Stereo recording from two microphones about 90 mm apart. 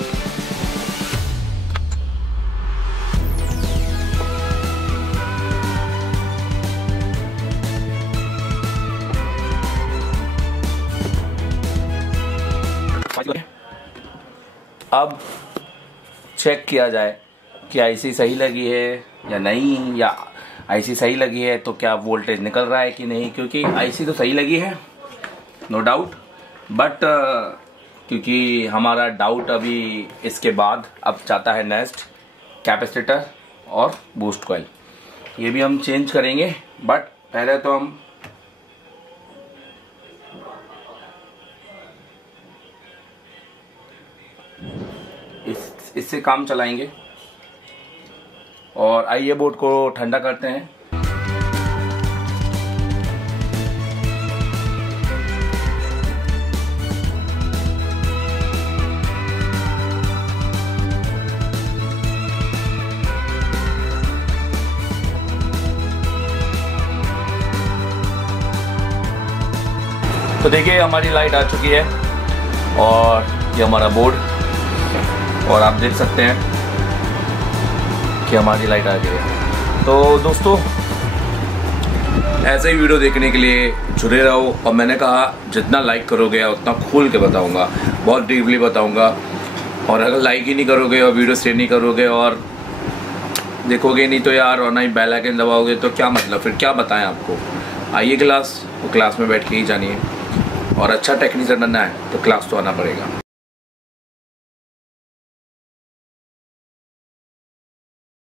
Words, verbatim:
अब चेक किया जाए कि आईसी सही लगी है या नहीं, या आईसी सही लगी है तो क्या वोल्टेज निकल रहा है कि नहीं, क्योंकि आईसी तो सही लगी है नो डाउट, बट क्योंकि हमारा डाउट अभी इसके बाद अब जाता है नेक्स्ट कैपेसिटर और बूस्ट कॉइल, ये भी हम चेंज करेंगे। बट पहले तो हम इस इससे काम चलाएंगे और आइए बोर्ड को ठंडा करते हैं। तो देखिए हमारी लाइट आ चुकी है और ये हमारा बोर्ड, और आप देख सकते हैं कि हमारी लाइट आ गई है। तो दोस्तों ऐसे ही वीडियो देखने के लिए जुड़े रहो, और मैंने कहा जितना लाइक करोगे उतना खोल के बताऊंगा, बहुत डीपली बताऊंगा। और अगर लाइक ही नहीं करोगे और वीडियो शेयर नहीं करोगे और देखोगे नहीं तो यार, और ना ही बेल आइकन दबाओगे तो क्या मतलब, फिर क्या बताएं आपको। आइए क्लास, तो क्लास में बैठ के ही जानिए, और अच्छा टेक्नीशियन बनना है तो क्लास तो आना पड़ेगा।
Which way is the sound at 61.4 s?
Centre (ahead or behind).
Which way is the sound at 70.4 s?
15° left (ahead or behind).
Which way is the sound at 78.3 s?
15° left (ahead or behind).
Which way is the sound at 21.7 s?
20° left (ahead or behind).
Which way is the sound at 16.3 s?
25° left (ahead or behind).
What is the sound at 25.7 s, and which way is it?
Speech, 10° left (ahead or behind).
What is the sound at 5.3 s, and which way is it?
Music, centre (ahead or behind).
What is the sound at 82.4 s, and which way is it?
A man's voice, 5° left (ahead or behind).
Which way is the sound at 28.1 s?
20° left (ahead or behind).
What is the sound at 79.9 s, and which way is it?
Speech, 10° left (ahead or behind).